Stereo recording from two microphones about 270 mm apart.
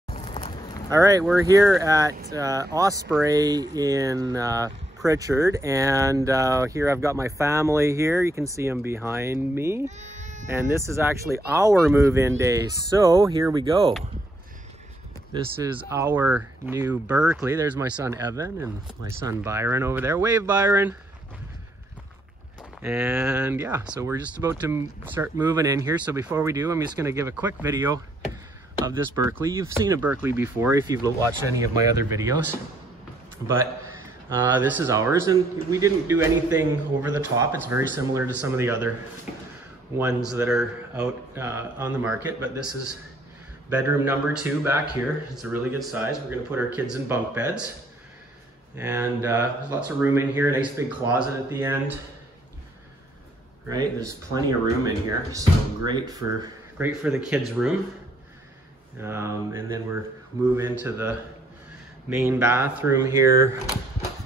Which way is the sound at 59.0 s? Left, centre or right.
Centre.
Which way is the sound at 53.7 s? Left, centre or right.
Centre.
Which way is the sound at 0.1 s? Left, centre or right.
Centre.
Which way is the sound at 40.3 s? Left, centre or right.
Centre.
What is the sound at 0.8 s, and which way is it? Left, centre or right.
Speech, centre.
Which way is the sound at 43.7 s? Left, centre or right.
Centre.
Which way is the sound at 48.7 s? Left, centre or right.
Centre.